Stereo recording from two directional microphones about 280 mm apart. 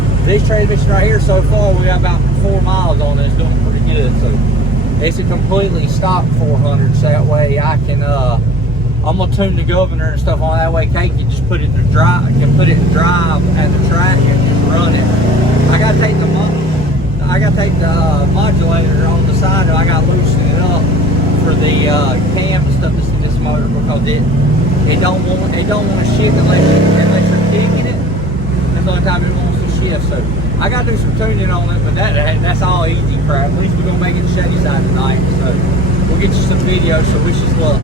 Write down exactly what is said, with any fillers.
This transmission right here, so far we got about four miles on it. It's doing pretty good. So it's a completely stock four hundred, so that way I can uh I'm gonna tune the governor and stuff on that way. Kate can just put it in drive, can put it in drive at the track and just run it. I gotta take the I gotta take the uh, modulator on the side. I gotta loosen it up for the uh, cam and stuff. This this motor because it it don't want it don't want to shift unless you unless you're kicking it. That's the only time it wants to shift. So I gotta do some tuning on it, but that, that that's all easy crap. At least we're gonna make it shady side tonight. So we'll get you some videos. So wish us luck.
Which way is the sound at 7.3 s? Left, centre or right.
Centre.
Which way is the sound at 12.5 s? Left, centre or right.
Centre.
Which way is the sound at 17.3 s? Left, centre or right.
Centre.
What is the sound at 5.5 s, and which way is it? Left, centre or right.
Speech, centre.